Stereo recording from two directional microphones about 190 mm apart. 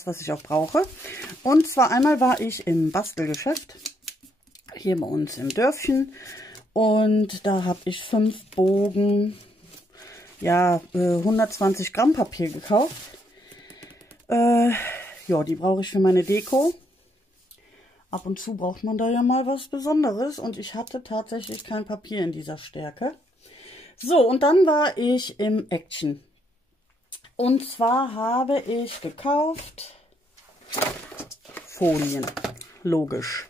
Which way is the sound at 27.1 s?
30° left (ahead or behind).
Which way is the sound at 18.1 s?
30° left (ahead or behind).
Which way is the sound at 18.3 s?
45° left (ahead or behind).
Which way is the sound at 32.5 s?
15° left (ahead or behind).